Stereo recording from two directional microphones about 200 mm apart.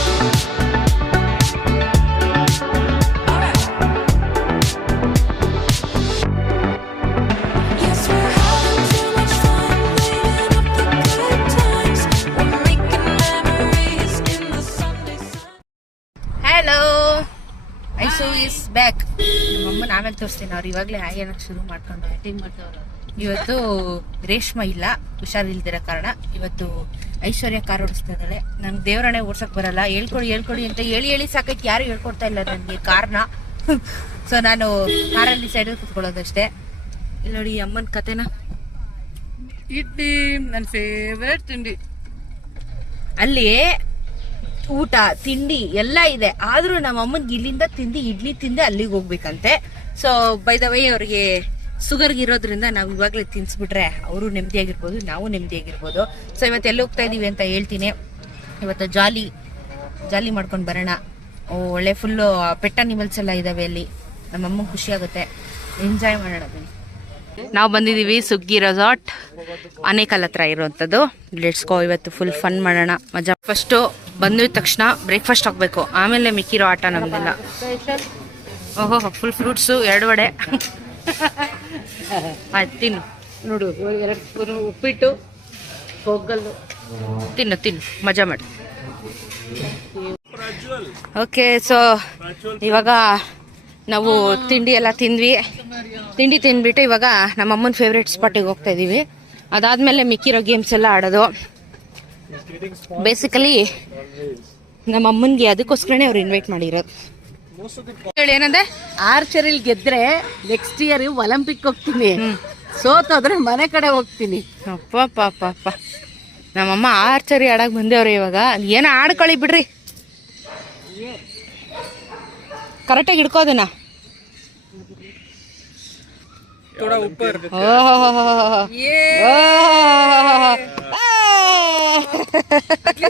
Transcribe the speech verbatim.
Back ನಮ್ಮಮ್ಮನ ಆಮೇಲೆ ತೋರಿಸ್ತೀನಿ. ಅವ್ರು ಇವಾಗಲೇ ಹಾಯ್ ಅನ್ನಕ್ಕೆ ಶುರು ಮಾಡ್ಕೊಂಡು ಆ್ಯಕ್ಟಿಂಗ್ ಮಾಡ್ತಾವ್ರ. ಇವತ್ತು ರೇಷ್ಮಾ ಇಲ್ಲ, ಹುಷಾರಿಲ್ದಿರೋ ಕಾರಣ ಇವತ್ತು ಐಶ್ವರ್ಯ ಕಾರ್ ಓಡಿಸ್ತಾ ಇದ್ದಾಳೆ. ನಂಗೆ ದೇವರಣೆ ಓಡ್ಸಕ್ ಬರಲ್ಲ, ಹೇಳ್ಕೊಡಿ ಹೇಳ್ಕೊಡಿ ಅಂತ ಹೇಳಿ ಹೇಳಿ ಸಾಕೈತಿ, ಯಾರು ಹೇಳ್ಕೊಡ್ತಾ ಇಲ್ಲ ನನಗೆ ಕಾರ್ನ. ಸೊ ನಾನು ಕಾರಲ್ಲಿ ಸೈಡಲ್ಲಿ ಕುತ್ಕೊಳ್ಳೋದಷ್ಟೇ. ಇಲ್ಲಿ ನೋಡಿ ಅಮ್ಮನ ಕತೆನ. ಇಡ್ಲಿ ನನ್ನ ಫೇವ್ರೇಟ್ ತಿಂಡಿ. ಅಲ್ಲಿ ಊಟ ತಿಂಡಿ ಎಲ್ಲ ಇದೆ, ಆದ್ರೂ ನಮ್ಮ ಅಮ್ಮನ್ಗೆ ಇಲ್ಲಿಂದ ತಿಂದು ಇಡ್ಲಿ ತಿಂದೆ ಅಲ್ಲಿಗೆ ಹೋಗ್ಬೇಕಂತೆ. ಸೊ ಬೈ ದ ವೇ ಅವ್ರಿಗೆ ಶುಗರ್ಗೆ ಇರೋದ್ರಿಂದ ನಾವು ಇವಾಗಲೇ ತಿನ್ಸ್ಬಿಟ್ರೆ ಅವರು ನೆಮ್ಮದಿಯಾಗಿರ್ಬೋದು, ನಾವು ನೆಮ್ಮದಿಯಾಗಿರ್ಬೋದು. ಸೊ ಇವತ್ತು ಎಲ್ಲಿ ಹೋಗ್ತಾ ಇದೀವಿ ಅಂತ ಹೇಳ್ತೀನಿ. ಇವತ್ತು ಜಾಲಿ ಜಾಲಿ ಮಾಡ್ಕೊಂಡು ಬರೋಣ. ಒಳ್ಳೆ ಫುಲ್ಲು ಪೆಟ್ ಅನಿಮಲ್ಸ್ ಎಲ್ಲ ಇದಾವೆ ಅಲ್ಲಿ, ನಮ್ಮಮ್ಮ ಖುಷಿ ಆಗುತ್ತೆ, ಎಂಜಾಯ್ ಮಾಡೋಣ. ನಾವು ಬಂದಿದ್ದೀವಿ ಸುಗ್ಗಿ ರೆಸಾರ್ಟ್ ಆನೇಕಲ್ ಹತ್ರ ಇರೋವಂಥದ್ದು. ಲೆಟ್ಸ್ ಗೋ, ಇವತ್ತು ಫುಲ್ ಫನ್ ಮಾಡೋಣ, ಮಜಾ. ಫಸ್ಟು ಬಂದಿದ ತಕ್ಷಣ ಬ್ರೇಕ್ಫಾಸ್ಟ್ ಆಗಬೇಕು, ಆಮೇಲೆ ಮಿಕ್ಕಿರೋ ಆಟ ನಮ್ದೆಲ್ಲ. ಓಹೋ ಫುಲ್ ಫ್ರೂಟ್ಸು, ಎರಡು ವಡೆ ಆಯ್ತು ತಿನ್ನು. ನೋಡು ಎರಡು ಉಪ್ಪಿಟ್ಟು ಹೋಗಲ್ಲು, ತಿನ್ನು ತಿನ್ನು ಮಜಾ ಮಾಡಿ. ಓಕೆ, ಸೊ ಇವಾಗ ನಾವು ತಿಂಡಿ ಎಲ್ಲ ತಿಂದ್ವಿ. ತಿಂಡಿ ತಿಂದ್ಬಿಟ್ಟು ಇವಾಗ ನಮ್ಮ ಅಮ್ಮನ ಫೇವ್ರೇಟ್ ಸ್ಪಾಟಿಗೆ ಹೋಗ್ತಾ ಇದ್ದೀವಿ. ಅದಾದಮೇಲೆ ಮಿಕ್ಕಿರೋ ಗೇಮ್ಸ್ ಎಲ್ಲ ಆಡೋದು. ಬೇಸಿಕಲಿ ನಮ್ಮ ಅಮ್ಮನಿಗೆ ಅದಕ್ಕೋಸ್ಕರನೇ ಅವ್ರು ಇನ್ವೈಟ್ ಮಾಡಿರೋದು. ಹೇಳಿ ಏನಂದ್ರೆ, ಆರ್ಚರಿಲ್ ಗೆದ್ರೆ ನೆಕ್ಸ್ಟ್ ಇಯರ್ ಒಲಿಂಪಿಕ್ ಹೋಗ್ತೀನಿ, ಸೋತೋದ್ರೆ ಮನೆ ಕಡೆ ಹೋಗ್ತೀನಿ. ಅಪ್ಪ ಪಾಪ ಅಪ್ಪ, ನಮ್ಮಮ್ಮ ಆರ್ಚರಿ ಆಡಕ್ ಬಂದೇವ್ರಿ. ಇವಾಗ ಏನೋ ಆಡ್ಕೊಳ್ಳಿ ಬಿಡ್ರಿ, ಕರೆಕ್ಟಾಗಿ ಹಿಡ್ಕೋದನ್ನ.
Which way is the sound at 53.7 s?
10° left (ahead or behind).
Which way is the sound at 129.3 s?
30° right (ahead or behind).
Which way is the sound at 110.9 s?
20° right (ahead or behind).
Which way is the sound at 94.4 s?
15° right (ahead or behind).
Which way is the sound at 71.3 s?
5° left (ahead or behind).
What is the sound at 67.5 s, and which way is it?
Speech, 5° right (ahead or behind).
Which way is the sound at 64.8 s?
5° left (ahead or behind).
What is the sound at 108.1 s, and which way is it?
Speech, centre (ahead or behind).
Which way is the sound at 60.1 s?
5° left (ahead or behind).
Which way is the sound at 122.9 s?
25° right (ahead or behind).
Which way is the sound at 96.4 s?
15° right (ahead or behind).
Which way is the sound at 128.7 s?
45° left (ahead or behind).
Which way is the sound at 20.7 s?
Centre (ahead or behind).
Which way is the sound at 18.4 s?
15° left (ahead or behind).